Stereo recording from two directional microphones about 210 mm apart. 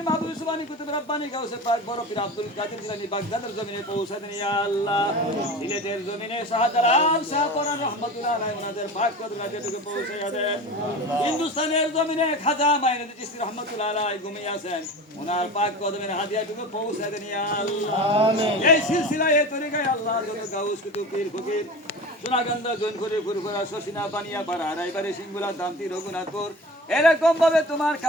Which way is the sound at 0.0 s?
20° left (ahead or behind).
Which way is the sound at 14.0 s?
30° left (ahead or behind).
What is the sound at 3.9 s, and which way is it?
A man's voice, 25° left (ahead or behind).